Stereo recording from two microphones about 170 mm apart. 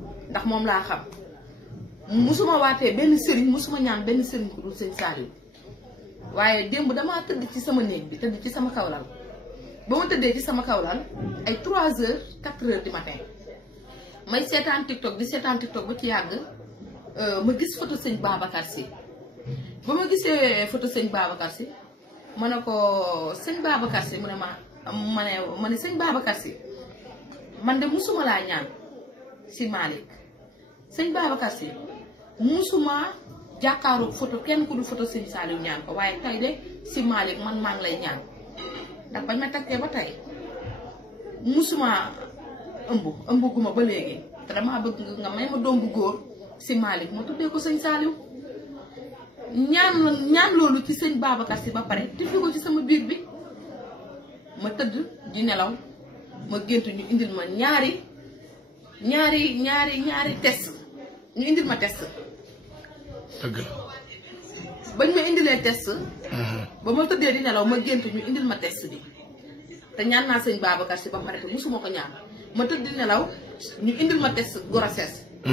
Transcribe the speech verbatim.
ndax moom laa xam musuma waatee benn sëriñ musuma ñaan benn sëriñ ku dul sëñ Saliou waaye démb damaa tëdd ci sama néeg bi tëdd ci sama kawlal ba ma tëddee ci sama kawlal ay trois heures quatre heures du matin may seetaan TikTok di seetaan TikTok ba ci yàgg ma gis photo sëñ Babacar Sy ba ma gisee photo sëñ Babacar Sy ma ne ko sëñ Babacar Sy mu ne ma ma ne ma ne sëñ Babacar Sy man de musuma laa ñaan si Malick sëñ Babacar Sy musuma jàkkaaru photo kenn ku du photo sëñ Saliou ñaan ko waaye tey de si Malick man maa ngi lay ñaan ndax bañ ma takkee ba tey musuma ëmb ëmb guma ba léegi te damaa bëgg nga may ma doom bu góor si Malick ma tuddee ko sëñ Saliou ñaan ñaan loolu ci sëñ Babacar Sy ba pare te fi ko ci sama biir bi ma tëdd di nelaw ma gént ñu indil ma ñaari ñaari ñaari ñaari test ñu indil ma test dëgg la bañ ma indilee test ba ma tëddee di nelaw ma gént ñu indil ma test bi te ñaan naa sëñ Babacar Sy ba pare te musuma ko ñaan ma tëdd di nelaw ñu indil ma test grossesse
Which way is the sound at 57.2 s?
30° left (ahead or behind).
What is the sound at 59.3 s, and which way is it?
Speech, 25° left (ahead or behind).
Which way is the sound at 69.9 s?
25° left (ahead or behind).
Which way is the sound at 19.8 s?
25° left (ahead or behind).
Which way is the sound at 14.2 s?
30° left (ahead or behind).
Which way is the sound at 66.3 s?
Centre (ahead or behind).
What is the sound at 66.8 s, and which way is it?
Speech, 25° left (ahead or behind).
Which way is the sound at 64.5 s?
25° left (ahead or behind).